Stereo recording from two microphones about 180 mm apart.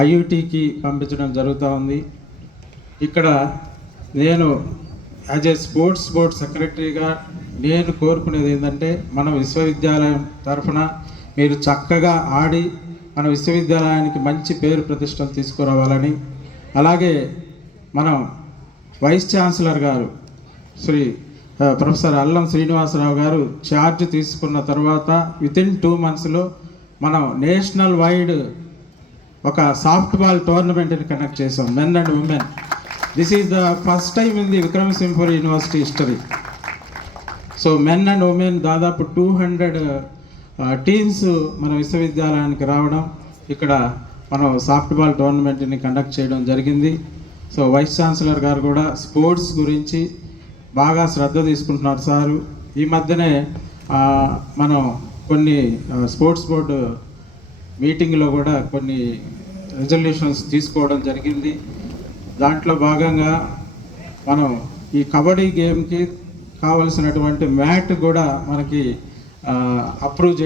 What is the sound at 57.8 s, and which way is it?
Speech, 60° left (ahead or behind).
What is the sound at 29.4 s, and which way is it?
A man's voice, 65° left (ahead or behind).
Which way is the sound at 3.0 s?
65° left (ahead or behind).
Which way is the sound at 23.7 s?
65° left (ahead or behind).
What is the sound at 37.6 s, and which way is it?
A man's voice, 65° left (ahead or behind).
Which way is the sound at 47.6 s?
65° left (ahead or behind).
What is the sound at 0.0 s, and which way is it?
A man's voice, 65° left (ahead or behind).